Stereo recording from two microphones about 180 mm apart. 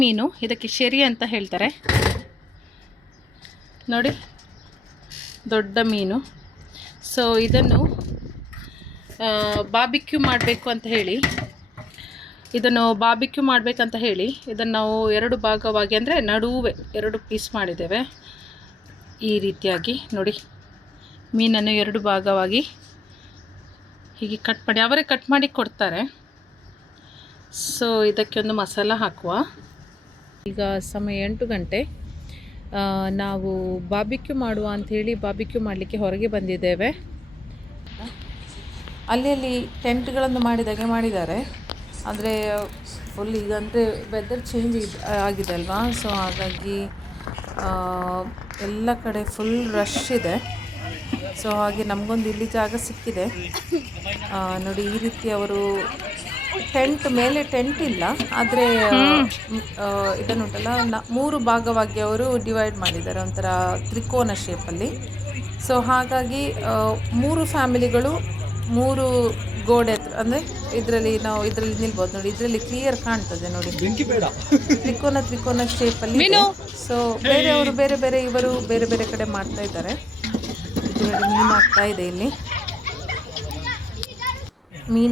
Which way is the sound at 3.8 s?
5° right (ahead or behind).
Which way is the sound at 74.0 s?
50° right (ahead or behind).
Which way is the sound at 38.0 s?
Centre (ahead or behind).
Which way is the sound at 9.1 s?
5° right (ahead or behind).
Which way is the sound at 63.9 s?
Centre (ahead or behind).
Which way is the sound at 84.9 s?
Centre (ahead or behind).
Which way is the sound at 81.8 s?
Centre (ahead or behind).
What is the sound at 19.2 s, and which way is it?
Speech, 5° right (ahead or behind).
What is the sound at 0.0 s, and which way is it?
Speech, 10° right (ahead or behind).